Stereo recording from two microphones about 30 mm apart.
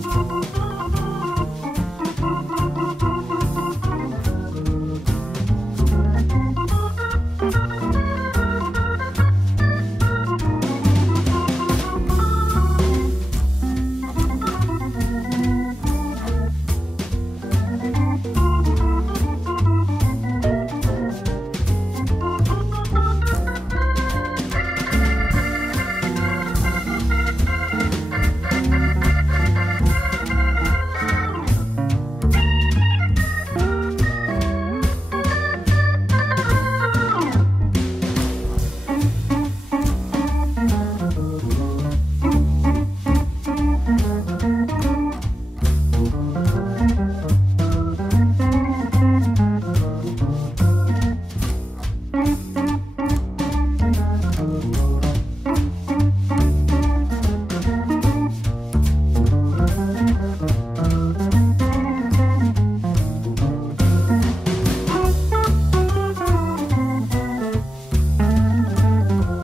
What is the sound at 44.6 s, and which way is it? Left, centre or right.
Organ, centre.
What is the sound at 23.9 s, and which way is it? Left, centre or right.
Organ, centre.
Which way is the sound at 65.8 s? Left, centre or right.
Centre.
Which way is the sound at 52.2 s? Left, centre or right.
Centre.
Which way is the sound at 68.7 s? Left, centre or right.
Centre.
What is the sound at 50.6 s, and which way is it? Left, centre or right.
Organ, centre.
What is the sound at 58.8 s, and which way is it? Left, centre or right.
Music, centre.